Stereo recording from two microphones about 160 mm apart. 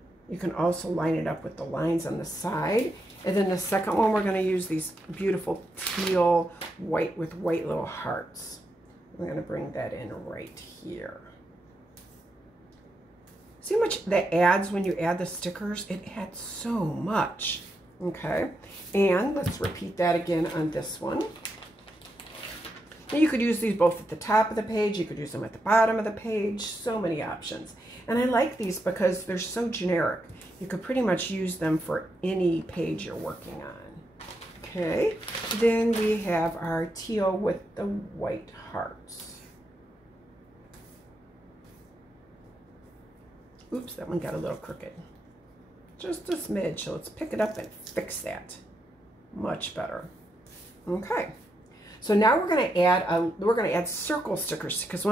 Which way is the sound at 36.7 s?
20° left (ahead or behind).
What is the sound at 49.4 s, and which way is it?
Speech, 5° left (ahead or behind).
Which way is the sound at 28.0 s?
15° left (ahead or behind).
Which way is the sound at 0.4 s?
5° left (ahead or behind).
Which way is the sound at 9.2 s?
20° left (ahead or behind).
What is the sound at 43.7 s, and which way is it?
Speech, 5° left (ahead or behind).